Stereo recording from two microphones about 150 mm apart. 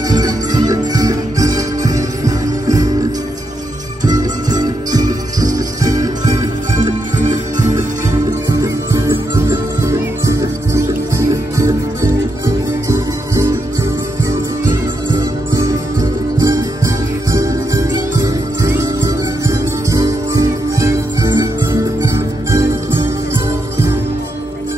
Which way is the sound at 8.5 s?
20° right (ahead or behind).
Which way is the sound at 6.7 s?
55° right (ahead or behind).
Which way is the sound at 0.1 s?
25° right (ahead or behind).